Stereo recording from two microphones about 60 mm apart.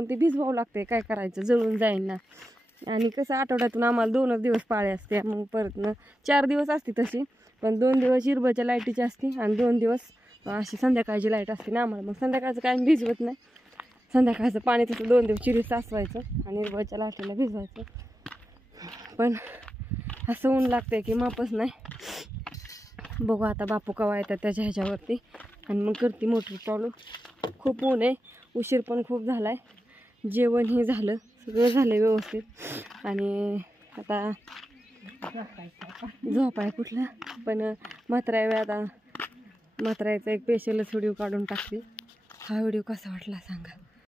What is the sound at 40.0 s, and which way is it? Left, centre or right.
Speech, right.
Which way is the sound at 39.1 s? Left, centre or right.
Left.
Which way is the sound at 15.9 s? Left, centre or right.
Right.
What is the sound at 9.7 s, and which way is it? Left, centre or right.
Speech, right.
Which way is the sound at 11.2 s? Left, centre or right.
Right.